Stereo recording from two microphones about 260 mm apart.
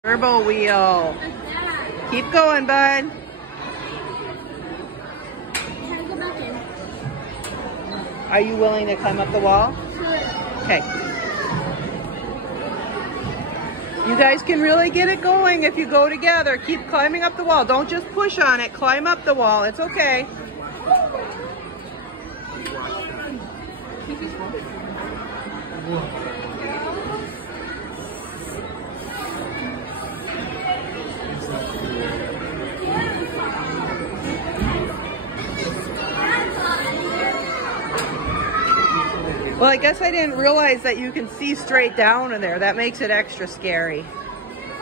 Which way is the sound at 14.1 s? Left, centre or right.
Centre.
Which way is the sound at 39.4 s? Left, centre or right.
Centre.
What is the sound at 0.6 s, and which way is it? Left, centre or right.
Speech, centre.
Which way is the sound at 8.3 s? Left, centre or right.
Left.